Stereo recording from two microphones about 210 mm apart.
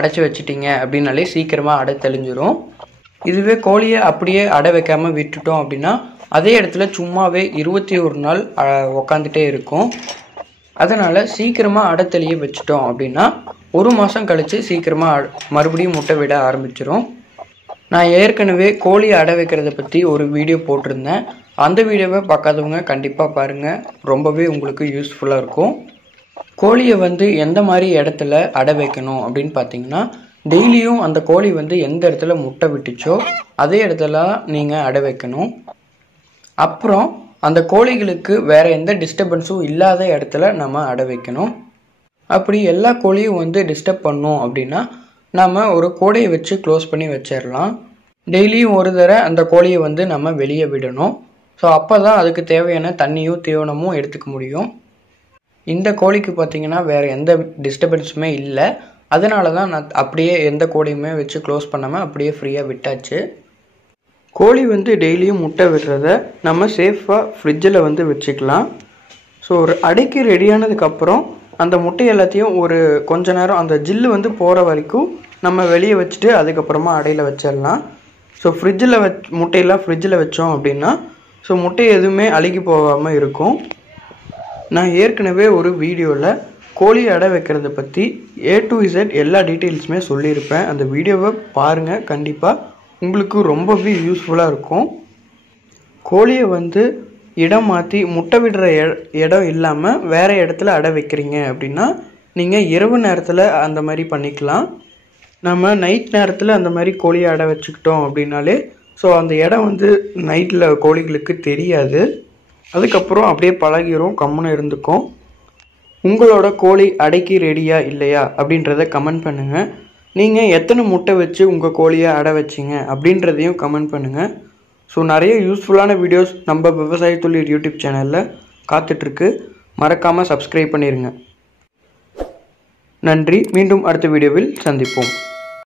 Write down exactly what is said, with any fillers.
அடைச்சி வச்சிட்டிங்க அப்படின்னாலே சீக்கிரமாக அடை தெளிஞ்சிரும். இதுவே கோழியை அப்படியே அடை வைக்காமல் விட்டுட்டோம் அப்படின்னா அதே இடத்துல சும்மாவே இருபத்தி ஒரு நாள் உக்காந்துட்டே இருக்கும். அதனால் சீக்கிரமாக அடை தெளிய வச்சிட்டோம் அப்படின்னா ஒரு மாதம் கழித்து சீக்கிரமாக மறுபடியும் முட்டை விட ஆரம்பிச்சிடும். நான் ஏற்கனவே கோழி அடை வைக்கிறத பற்றி ஒரு வீடியோ போட்டிருந்தேன். அந்த வீடியோவை பார்க்காதவங்க கண்டிப்பாக பாருங்கள், ரொம்பவே உங்களுக்கு யூஸ்ஃபுல்லாக இருக்கும். கோழியை வந்து எந்த மாதிரி இடத்துல அடை வைக்கணும் அப்படின்னு பார்த்தீங்கன்னா, டெய்லியும் அந்த கோழி வந்து எந்த இடத்துல முட்டை விட்டுச்சோ அதே இடத்துல நீங்கள் அடை வைக்கணும். அப்புறம் அந்த கோழிகளுக்கு வேறு எந்த டிஸ்டர்பன்ஸும் இல்லாத இடத்துல நம்ம அடை வைக்கணும். அப்படி எல்லா கோழியும் வந்து டிஸ்டர்ப் பண்ணோம் அப்படின்னா நம்ம ஒரு கோடையை வச்சு க்ளோஸ் பண்ணி வச்சிடலாம். டெய்லியும் ஒரு தடவை அந்த கோழியை வந்து நம்ம வெளியே விடணும். ஸோ அப்போ தான் அதுக்கு தேவையான தண்ணியும் தீவனமும் எடுத்துக்க முடியும். இந்த கோழிக்கு பார்த்திங்கன்னா வேறு எந்த டிஸ்டர்பன்ஸுமே இல்லை. அதனால தான் நான் அப்படியே எந்த கோழியுமே வச்சு க்ளோஸ் பண்ணாமல் அப்படியே ஃப்ரீயாக விட்டாச்சு. கோழி வந்து டெய்லியும் முட்டை விடுறத நம்ம சேஃபாக ஃப்ரிட்ஜில் வந்து வச்சுக்கலாம். ஸோ ஒரு அடைக்கு ரெடியானதுக்கப்புறம் அந்த முட்டை எல்லாத்தையும் ஒரு கொஞ்ச நேரம் அந்த ஜில்லு வந்து போகிற வரைக்கும் நம்ம வெளியே வச்சுட்டு அதுக்கப்புறமா அடையில் வச்சிடலாம். ஸோ ஃப்ரிட்ஜில் வச் முட்டையெல்லாம் ஃப்ரிட்ஜில் வச்சோம் அப்படின்னா ஸோ முட்டை எதுவுமே அழுகி போகாமல் இருக்கும். நான் ஏற்கனவே ஒரு வீடியோவில் கோழி அடை வைக்கிறத பற்றி ஏ டு இசட் எல்லா டீட்டெயில்ஸுமே சொல்லியிருப்பேன். அந்த வீடியோவை பாருங்கள், கண்டிப்பாக உங்களுக்கு ரொம்பவே யூஸ்ஃபுல்லாக இருக்கும். கோழியை வந்து இடம் மாற்றி முட்டை விடுற இடம் இல்லாமல் வேறு இடத்துல அடை வைக்கிறீங்க அப்படின்னா நீங்கள் இரவு நேரத்தில் அந்த மாதிரி பண்ணிக்கலாம். நம்ம நைட் நேரத்தில் அந்த மாதிரி கோழியை அடை வச்சுக்கிட்டோம் அப்படின்னாலே ஸோ அந்த இடம் வந்து நைட்டில் கோழிகளுக்கு தெரியாது. அதுக்கப்புறம் அப்படியே பழகிரும், கம்முன்னு இருந்துக்கும். உங்களோட கோழி அடைக்கு ரெடியா இல்லையா அப்படின்றத கமெண்ட் பண்ணுங்கள். நீங்கள் எத்தனை முட்டை வச்சு உங்கள் கோழியை அடை வச்சிங்க அப்படின்றதையும் கமெண்ட் பண்ணுங்கள். ஸோ நிறைய யூஸ்ஃபுல்லான வீடியோஸ் நம்ம விவசாய தொழில் யூடியூப் சேனலில் காத்துட்ருக்கு. மறக்காமல் சப்ஸ்கிரைப் பண்ணிடுங்க. நன்றி. மீண்டும் அடுத்த வீடியோவில் சந்திப்போம்.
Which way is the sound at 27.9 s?
5° left (ahead or behind).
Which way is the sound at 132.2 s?
Centre (ahead or behind).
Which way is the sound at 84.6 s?
5° left (ahead or behind).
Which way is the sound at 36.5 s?
Centre (ahead or behind).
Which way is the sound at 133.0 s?
5° left (ahead or behind).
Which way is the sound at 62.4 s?
5° left (ahead or behind).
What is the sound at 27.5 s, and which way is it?
Speech, 10° right (ahead or behind).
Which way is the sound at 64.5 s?
5° left (ahead or behind).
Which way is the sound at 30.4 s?
10° right (ahead or behind).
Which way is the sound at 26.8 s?
5° left (ahead or behind).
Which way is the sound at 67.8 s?
5° left (ahead or behind).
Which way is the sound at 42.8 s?
15° right (ahead or behind).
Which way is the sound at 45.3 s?
5° right (ahead or behind).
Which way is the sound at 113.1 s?
5° left (ahead or behind).